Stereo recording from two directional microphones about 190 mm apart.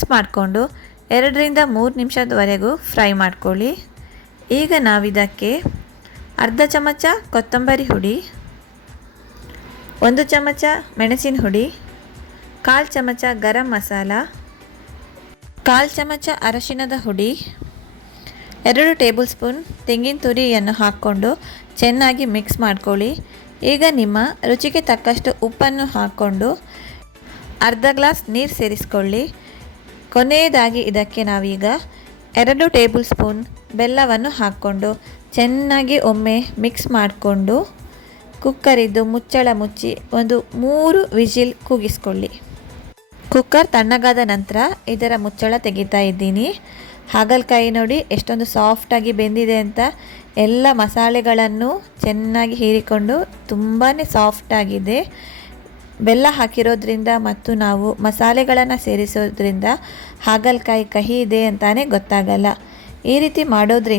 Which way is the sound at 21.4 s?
40° left (ahead or behind).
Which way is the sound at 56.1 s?
45° left (ahead or behind).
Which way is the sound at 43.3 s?
50° left (ahead or behind).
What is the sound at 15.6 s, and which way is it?
A woman's voice, 50° left (ahead or behind).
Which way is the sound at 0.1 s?
50° left (ahead or behind).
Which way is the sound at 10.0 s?
40° left (ahead or behind).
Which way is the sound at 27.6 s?
50° left (ahead or behind).